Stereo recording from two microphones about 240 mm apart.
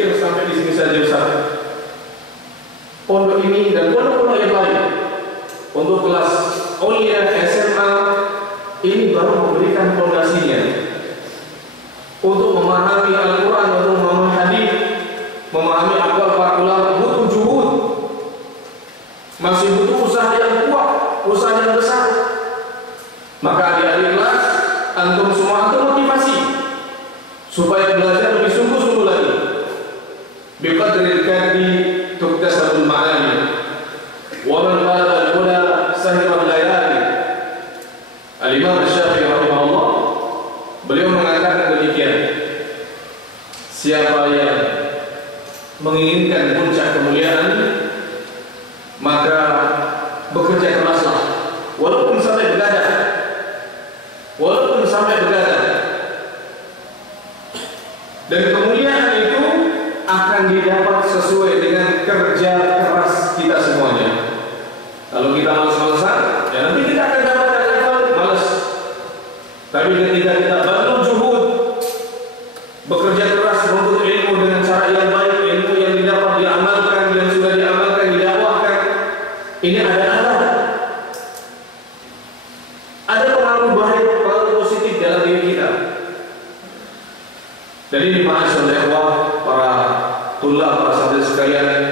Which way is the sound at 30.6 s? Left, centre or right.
Centre.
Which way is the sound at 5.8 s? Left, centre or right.
Right.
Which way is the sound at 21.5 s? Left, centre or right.
Centre.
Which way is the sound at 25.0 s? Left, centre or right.
Right.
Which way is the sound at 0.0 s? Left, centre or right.
Centre.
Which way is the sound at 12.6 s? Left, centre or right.
Centre.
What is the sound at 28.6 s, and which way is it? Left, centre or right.
Chant, right.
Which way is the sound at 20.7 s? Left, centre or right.
Centre.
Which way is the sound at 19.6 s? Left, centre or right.
Right.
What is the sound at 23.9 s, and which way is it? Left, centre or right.
Mantra, centre.